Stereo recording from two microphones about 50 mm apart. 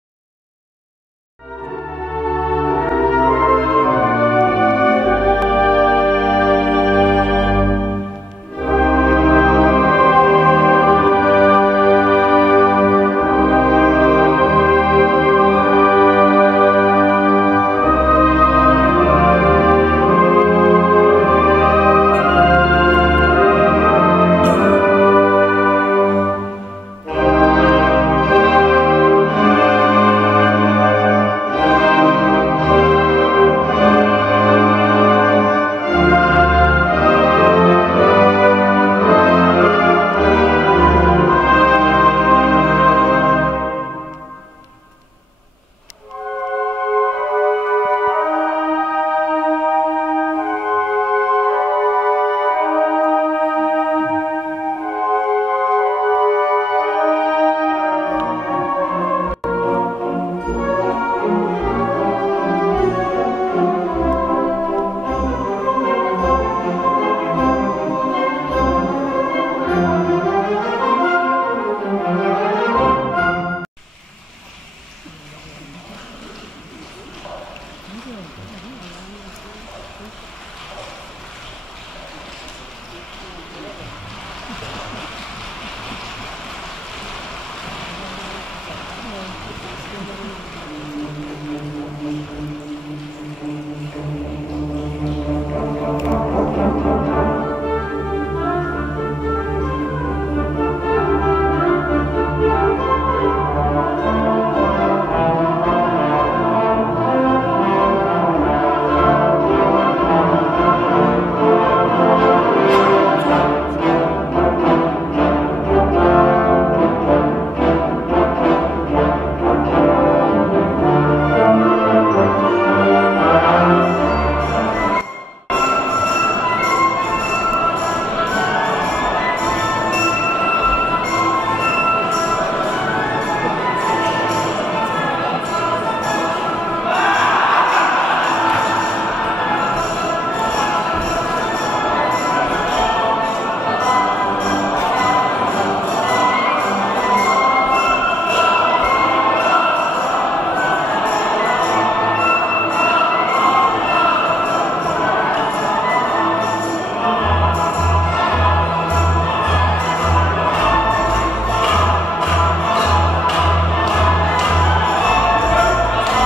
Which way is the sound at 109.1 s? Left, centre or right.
Centre.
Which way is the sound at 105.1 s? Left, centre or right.
Centre.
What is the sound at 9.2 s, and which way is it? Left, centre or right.
Music, centre.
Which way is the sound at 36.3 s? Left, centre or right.
Centre.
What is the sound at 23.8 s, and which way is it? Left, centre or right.
Music, centre.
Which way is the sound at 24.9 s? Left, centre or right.
Centre.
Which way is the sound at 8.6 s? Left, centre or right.
Centre.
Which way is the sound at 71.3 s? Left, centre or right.
Centre.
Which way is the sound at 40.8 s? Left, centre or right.
Left.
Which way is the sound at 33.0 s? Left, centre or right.
Centre.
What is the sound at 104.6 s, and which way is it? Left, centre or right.
Brass instrument, centre.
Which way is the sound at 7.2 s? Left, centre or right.
Centre.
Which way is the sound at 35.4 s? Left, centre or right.
Centre.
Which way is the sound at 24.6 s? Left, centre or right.
Left.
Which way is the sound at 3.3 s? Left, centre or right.
Centre.